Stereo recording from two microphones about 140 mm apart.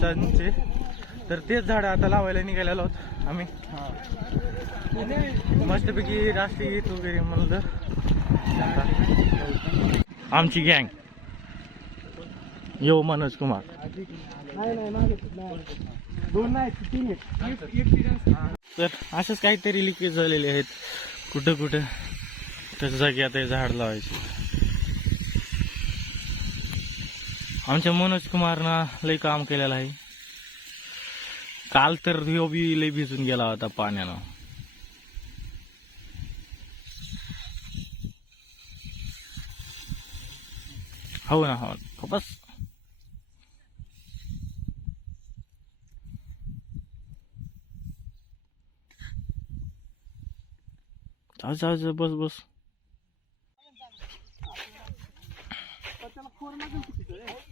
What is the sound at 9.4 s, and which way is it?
Speech, 35° right (ahead or behind).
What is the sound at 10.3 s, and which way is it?
Speech, 15° right (ahead or behind).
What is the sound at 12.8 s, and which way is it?
Speech, 35° right (ahead or behind).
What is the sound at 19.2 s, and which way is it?
Speech, 20° left (ahead or behind).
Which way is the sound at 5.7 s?
15° right (ahead or behind).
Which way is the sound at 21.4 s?
15° left (ahead or behind).